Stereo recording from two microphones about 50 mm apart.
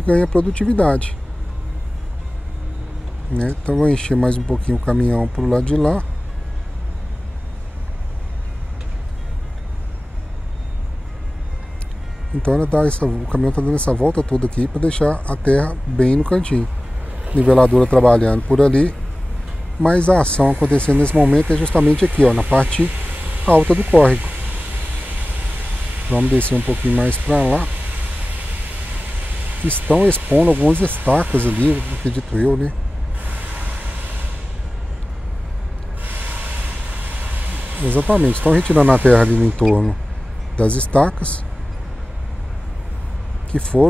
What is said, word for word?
ganha produtividade, né? Então vou encher mais um pouquinho o caminhão pro lado de lá. Então ela dá essa, o caminhão está dando essa volta toda aqui para deixar a terra bem no cantinho. Niveladora trabalhando por ali, mas a ação acontecendo nesse momento é justamente aqui, ó, na parte alta do córrego. Vamos descer um pouquinho mais para lá. Estão expondo algumas estacas ali, acredito eu, né? Exatamente, estão retirando a terra ali no entorno das estacas que foram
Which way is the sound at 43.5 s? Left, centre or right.
Left.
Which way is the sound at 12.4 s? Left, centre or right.
Left.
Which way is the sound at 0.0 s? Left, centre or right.
Left.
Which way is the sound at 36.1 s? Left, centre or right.
Right.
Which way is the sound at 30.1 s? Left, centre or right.
Right.